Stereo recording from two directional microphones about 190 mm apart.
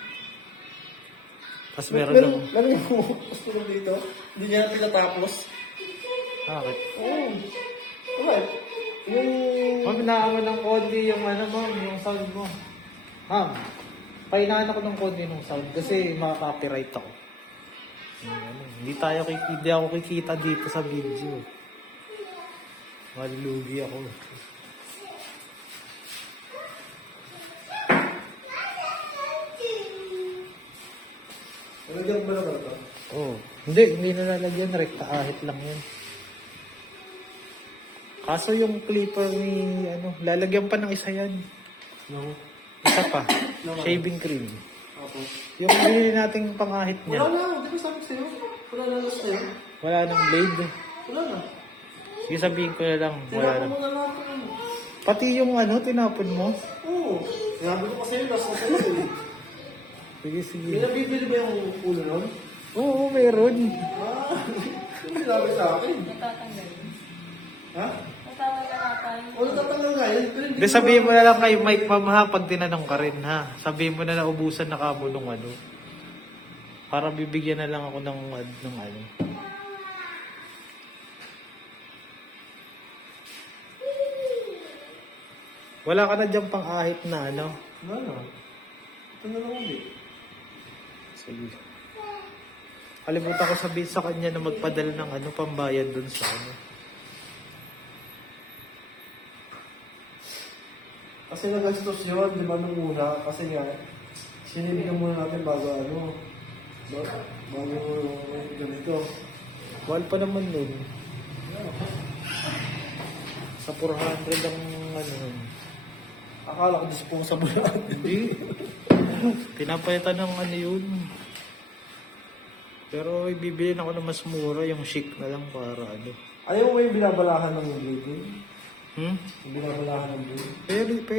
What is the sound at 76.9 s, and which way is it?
A man's voice, 10° right (ahead or behind).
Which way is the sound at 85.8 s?
5° right (ahead or behind).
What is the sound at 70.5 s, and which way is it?
A man's voice, centre (ahead or behind).